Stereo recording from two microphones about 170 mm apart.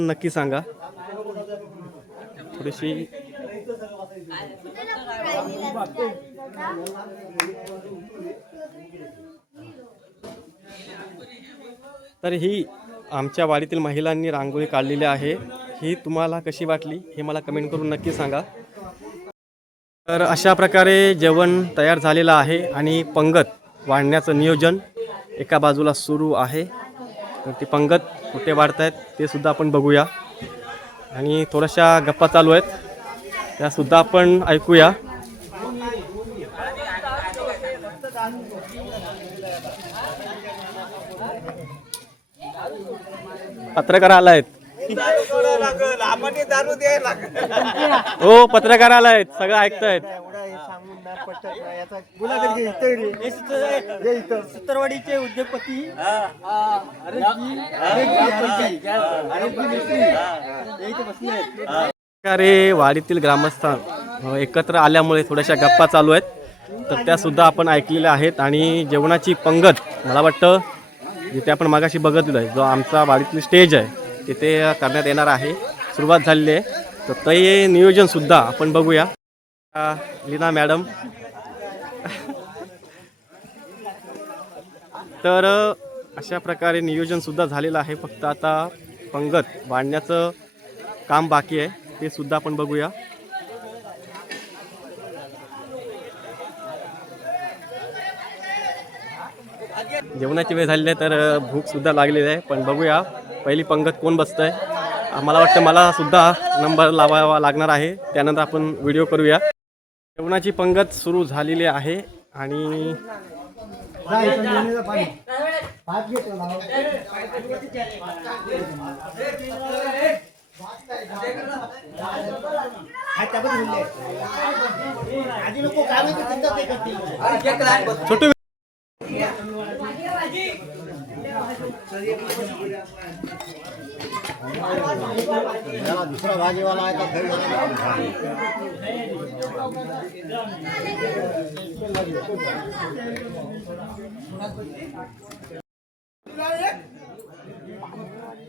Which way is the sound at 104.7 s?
20° right (ahead or behind).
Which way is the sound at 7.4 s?
40° right (ahead or behind).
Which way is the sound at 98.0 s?
90° left.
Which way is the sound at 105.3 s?
5° right (ahead or behind).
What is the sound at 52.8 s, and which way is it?
A man's voice, 20° right (ahead or behind).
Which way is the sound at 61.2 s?
35° left (ahead or behind).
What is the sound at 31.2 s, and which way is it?
Speech, 5° right (ahead or behind).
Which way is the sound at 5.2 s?
45° left (ahead or behind).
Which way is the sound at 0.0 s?
Centre (ahead or behind).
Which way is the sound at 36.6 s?
5° left (ahead or behind).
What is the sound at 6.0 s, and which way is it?
Speech, 25° left (ahead or behind).